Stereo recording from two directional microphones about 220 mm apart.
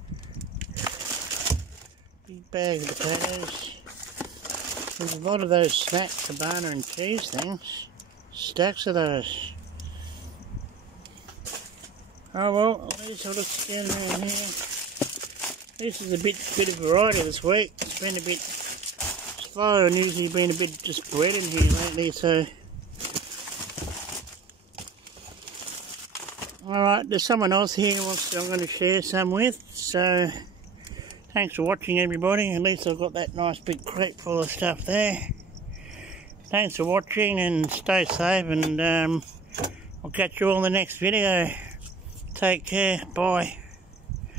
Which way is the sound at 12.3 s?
20° right (ahead or behind).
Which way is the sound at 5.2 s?
20° right (ahead or behind).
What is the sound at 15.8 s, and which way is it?
Speech, 25° right (ahead or behind).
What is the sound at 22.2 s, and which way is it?
Speech, 20° right (ahead or behind).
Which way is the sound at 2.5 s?
20° right (ahead or behind).